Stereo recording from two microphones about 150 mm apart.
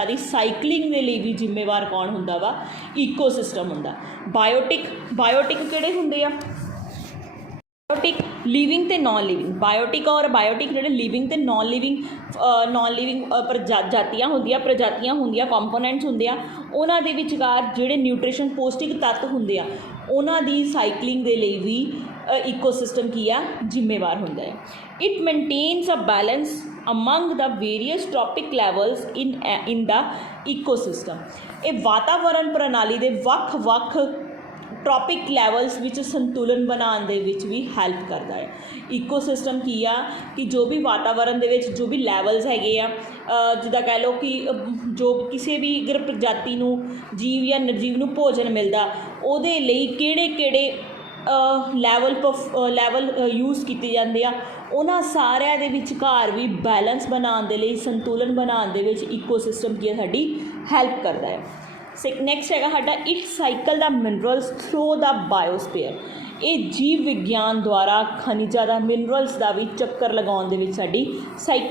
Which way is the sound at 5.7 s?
30° right (ahead or behind).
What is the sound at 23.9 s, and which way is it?
A woman's voice, 35° right (ahead or behind).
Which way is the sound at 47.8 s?
35° right (ahead or behind).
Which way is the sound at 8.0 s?
35° right (ahead or behind).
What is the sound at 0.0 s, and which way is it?
A man's voice, 45° right (ahead or behind).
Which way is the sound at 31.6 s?
35° right (ahead or behind).